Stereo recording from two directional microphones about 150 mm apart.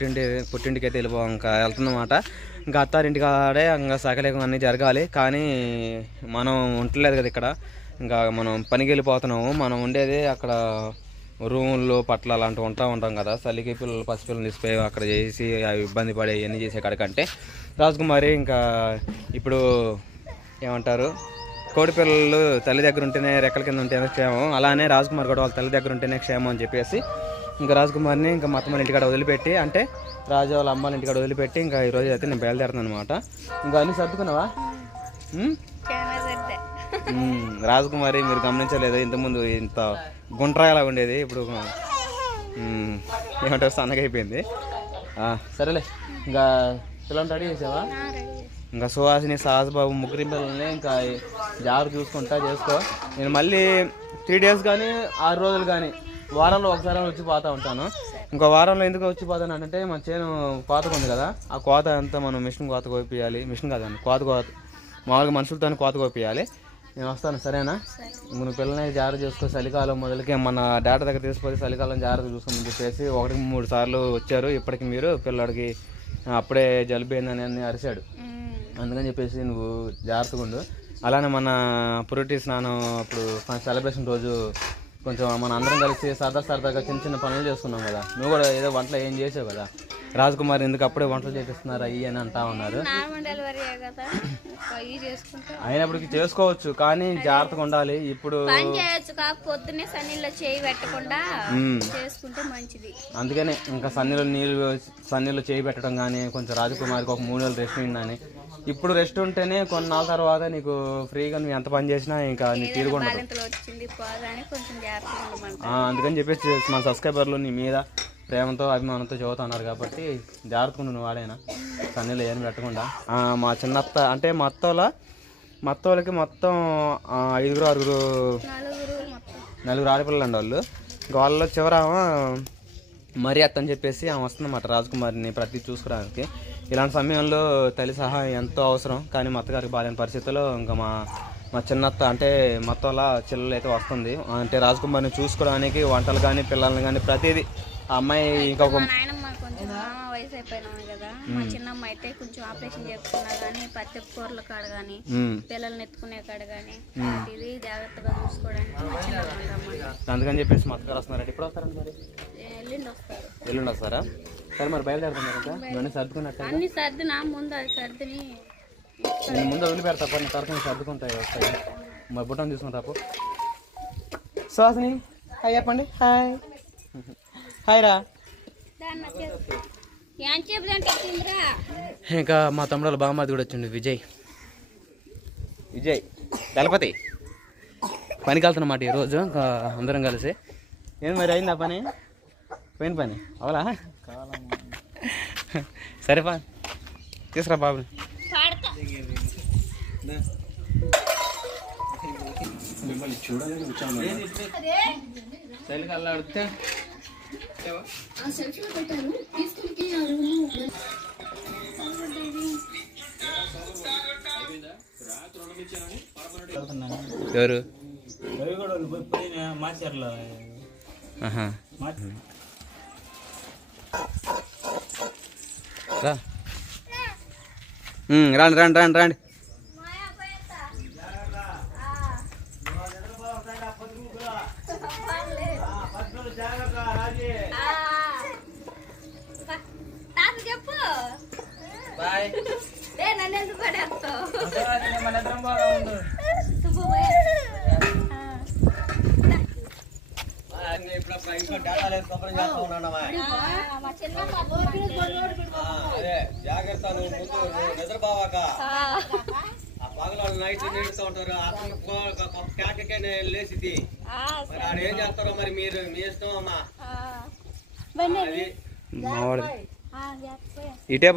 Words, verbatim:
పుట్టింటి పుట్టింటికి అయితే వెళ్ళిపో ఇంకా వెళ్తుందన్నమాట. ఇంకా అత్తారింటికి ఆడే ఇంకా సకలేకం అన్నీ జరగాలి, కానీ మనం ఉండలేదు కదా ఇక్కడ. ఇంకా మనం పనికి వెళ్ళిపోతున్నాము. మనం ఉండేది అక్కడ రూముల్లో పట్ల అలాంటివి ఉంటా ఉంటాం కదా. చలికి పిల్లలు పసిపిల్లలు తీసిపోయి అక్కడ చేసి ఇబ్బంది పడి అవన్నీ చేసే కాడికంటే రాజకుమారి ఇంకా ఇప్పుడు ఏమంటారు, కోడి పిల్లలు తల్లి దగ్గర ఉంటేనే రెక్కల కింద ఉంటేనే క్షేమం, అలానే రాజకుమార్ కూడా వాళ్ళ తల్లి దగ్గర ఉంటేనే క్షేమం అని చెప్పేసి ఇంకా రాజకుమార్ని ఇంకా మొత్తం మన ఇంటికాడ వదిలిపెట్టి, అంటే రాజు వాళ్ళ అమ్మాయిల ఇంటికాడ వదిలిపెట్టి ఇంకా ఈరోజు అయితే నేను బయలుదేరుతాను అనమాట. ఇంకా అన్నీ సర్దుకున్నావా? రాజకుమారి మీరు గమనించలేదు, ఇంతకుముందు ఇంత గుండ్రాయలా ఉండేది, ఇప్పుడు ఏమంటారు సన్నగా అయిపోయింది. సరేలే, ఇంకా పిల్లలు రెడీ చేసావా? ఇంకా సుహాసిని సహజబాబు ముగ్గురి పిల్లల్ని ఇంకా జాగ్రత్త చూసుకుంటా చేసుకో. నేను మళ్ళీ త్రీ డేస్ కానీ ఆరు రోజులు కానీ వారంలో ఒకసారి వచ్చి పోతూ ఉంటాను. ఇంకో వారంలో ఎందుకు వచ్చి పోతాను అంటే మన చేను కోతకు ఉంది కదా, ఆ కోత అంతా మనం మిషన్ కోత కోపియాలి. మిషన్ కాదండి, కోత కోత మామూలుగా మనుషులతో కోత కోపియాలి. నేను వస్తాను, సరేనా? నువ్వు పిల్లల్ని జాగ్రత్త చేసుకో. చలికాలం మొదలకి మన డాటా దగ్గర తీసుకుపోతే చలికాలం జాగ్రత్త చూసుకుని చెప్పేసి ఒకటికి మూడు సార్లు వచ్చారు. ఇప్పటికి మీరు పిల్లడికి అప్పుడే జలుబు అయిందని అన్ని అరిశాడు, అందుకని చెప్పేసి నువ్వు జాగ్రత్తగా ఉండు. అలానే మన పురిటి స్నానం అప్పుడు సెలబ్రేషన్ రోజు కొంచెం మన అందరం కలిసి సరదా సరదాగా చిన్న చిన్న పనులు చేసుకున్నాం కదా. నువ్వు కూడా ఏదో వంటలు ఏం చేసావు కదా. రాజకుమారి ఎందుకు అప్పుడే వంటలు చేపిస్తున్నారు అయ్యి అని అంటా ఉన్నారు. అయినప్పటికీ చేసుకోవచ్చు, కానీ జాగ్రత్తగా ఉండాలి. ఇప్పుడు అందుకనే ఇంకా సన్నీలో నీళ్ళు సన్నీలో చేయి పెట్టడం కానీ, కొంచెం రాజకుమారికి ఒక మూడు నెలలు రెస్ట్ ఉందని. ఇప్పుడు రెస్ట్ ఉంటేనే కొన్నాళ్ళ తర్వాత నీకు ఫ్రీగా నువ్వు ఎంత పని చేసినా ఇంకా నీకు తీరుకుండదు. అందుకని చెప్పేసి మన సబ్స్క్రైబర్లు నీ మీద ప్రేమతో అభిమానంతో చదువుతున్నారు కాబట్టి జాగ్రత్తగా నువ్వు వాడైనా సన్నీలో ఏం పెట్టకుండా. మా చిన్నత్త అంటే మా అత్తోళ్ళ మా అత్తోళ్ళకి మొత్తం ఐదుగురు ఆరుగురు నలుగురు ఆడపిల్లలు అండి వాళ్ళు. ఇంకా వాళ్ళలో చివరామ మరి అత్త అని చెప్పేసి ఆమె వస్తుందన్నమాట రాజకుమారిని ప్రతి చూసుకోవడానికి. ఇలాంటి సమయంలో తల్లి సహాయం ఎంతో అవసరం, కానీ మా అత్తగారికి బాగాలేని పరిస్థితుల్లో ఇంకా మా మా చిన్నత్త అంటే మొత్తం చెల్లెలు అయితే వస్తుంది. అంటే రాజకుమారిని చూసుకోవడానికి వంటలు కానీ పిల్లల్ని కానీ ప్రతిదీ ఆ అమ్మాయి ఇంకొక వయసు అయిపోయినాను కదా, మా చిన్నమ్మ అయితే కొంచెం ఆపరేషన్ చేసుకున్నా కానీ పత్తి కూరల కాడ కానీ పిల్లల్ని ఎత్తుకునే కాడ కానీ ఇది జాగ్రత్తగా చూసుకోవడానికి అందుకని చెప్పేసి మా అత్తగారు వస్తున్నారండి. ఇప్పుడు వస్తారండి మరి? ఎల్లుండి వస్తారు. ఎల్లుండి వస్తారా? సరే మరి బయలుదేరుతున్నారు. ఇవన్నీ సర్దుకున్నట్టు అన్ని సర్దినా ముందు అది సర్దిని నేను ముందు వదిలిపెడతా పని తర్వాత సర్దుకుంటాయి వస్తాయి. మరి బుట్టం తీసుకుంటాపు. సుహాసిని హాయ్ చెప్పండి. హాయ్ హాయ్ రా. ఇంకా మా తమ్ముడు బామ్మది కూడా వచ్చిండు విజయ్. విజయ్ దళపతి పనికి వెళ్తున్నమాట ఈరోజు ఇంకా అందరం కలిసి. ఏం మరి అయిందా పని? పోయిన పని అవలా? సరే పా తీసుకురా బాబు. చలికి అలా అడిగితే ఎవరు రాండి రాండి రాండి రాండి. జాగ్రత్త నిద్రపోవాక పగలు నైట్ నిలుస్తూ ఉంటారు. కేకకే లేచిది మరి ఆడ ఏం చేస్తారో మరి మీరు మీ ఇష్టం అమ్మా. ఇటే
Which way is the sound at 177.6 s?
30° left (ahead or behind).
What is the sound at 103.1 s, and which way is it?
A man's voice, 15° left (ahead or behind).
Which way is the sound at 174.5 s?
20° left (ahead or behind).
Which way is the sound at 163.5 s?
20° left (ahead or behind).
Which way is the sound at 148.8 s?
15° right (ahead or behind).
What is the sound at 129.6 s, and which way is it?
Speech, 20° left (ahead or behind).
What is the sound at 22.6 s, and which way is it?
A man's voice, 15° left (ahead or behind).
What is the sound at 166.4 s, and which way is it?
Speech, 10° right (ahead or behind).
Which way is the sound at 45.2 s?
10° left (ahead or behind).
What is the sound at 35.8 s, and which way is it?
Music, 10° right (ahead or behind).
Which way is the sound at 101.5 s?
20° left (ahead or behind).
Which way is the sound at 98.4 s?
10° right (ahead or behind).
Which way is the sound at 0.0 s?
5° left (ahead or behind).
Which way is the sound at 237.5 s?
10° right (ahead or behind).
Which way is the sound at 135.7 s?
15° left (ahead or behind).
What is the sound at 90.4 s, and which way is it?
Speech, 15° left (ahead or behind).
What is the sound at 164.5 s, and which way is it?
Speech, 45° left (ahead or behind).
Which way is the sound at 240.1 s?
5° right (ahead or behind).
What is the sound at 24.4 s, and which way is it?
A man's voice, 5° left (ahead or behind).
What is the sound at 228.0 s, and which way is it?
Speech, 5° left (ahead or behind).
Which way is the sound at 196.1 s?
10° left (ahead or behind).